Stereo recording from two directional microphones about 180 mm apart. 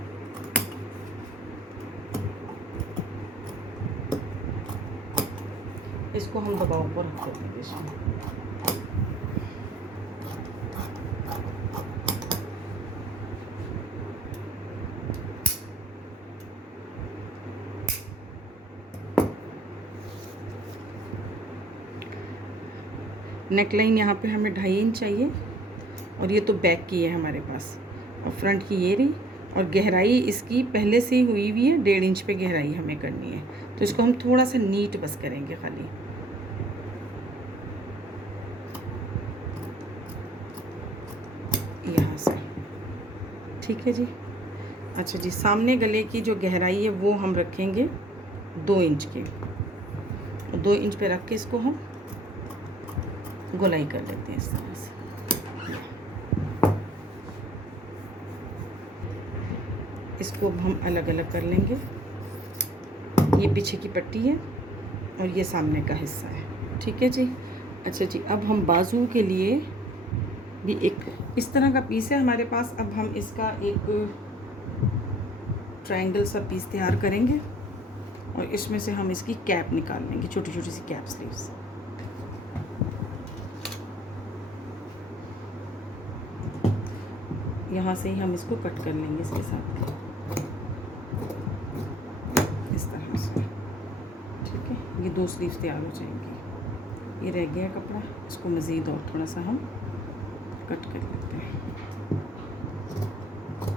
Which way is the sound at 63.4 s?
65° right (ahead or behind).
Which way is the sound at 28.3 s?
60° right (ahead or behind).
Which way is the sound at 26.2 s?
55° right (ahead or behind).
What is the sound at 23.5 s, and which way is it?
A woman's voice, 55° right (ahead or behind).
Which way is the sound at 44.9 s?
45° right (ahead or behind).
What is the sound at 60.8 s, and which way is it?
Speech, 55° right (ahead or behind).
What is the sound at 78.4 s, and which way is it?
Speech, 55° left (ahead or behind).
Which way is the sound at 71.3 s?
60° left (ahead or behind).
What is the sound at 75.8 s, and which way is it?
A woman's voice, 55° left (ahead or behind).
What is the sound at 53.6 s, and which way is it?
Speech, 60° right (ahead or behind).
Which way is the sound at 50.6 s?
55° right (ahead or behind).